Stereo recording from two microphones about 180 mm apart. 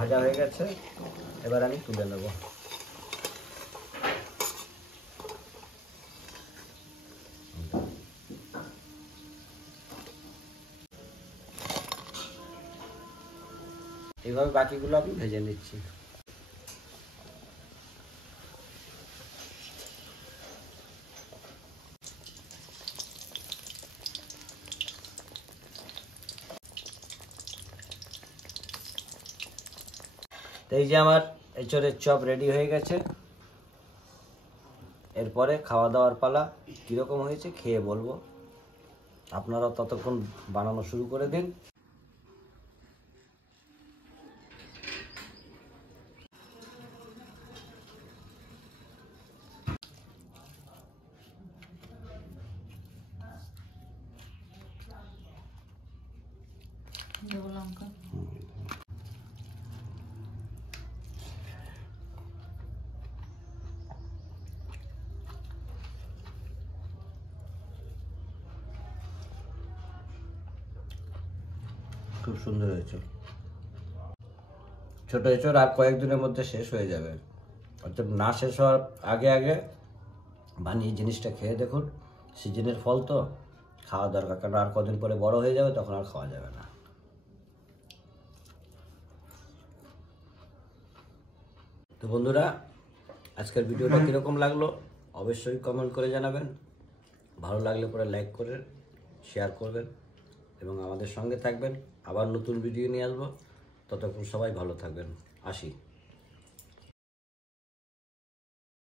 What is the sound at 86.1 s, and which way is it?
Speech, 15° right (ahead or behind).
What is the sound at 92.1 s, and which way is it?
A man's voice, 30° left (ahead or behind).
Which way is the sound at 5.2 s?
Centre (ahead or behind).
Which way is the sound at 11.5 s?
Centre (ahead or behind).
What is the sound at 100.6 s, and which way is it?
Speech, 10° left (ahead or behind).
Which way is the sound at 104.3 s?
5° left (ahead or behind).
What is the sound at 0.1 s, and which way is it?
Speech, centre (ahead or behind).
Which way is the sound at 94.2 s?
5° left (ahead or behind).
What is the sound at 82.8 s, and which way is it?
A man's voice, 5° right (ahead or behind).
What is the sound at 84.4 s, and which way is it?
Speech, 30° right (ahead or behind).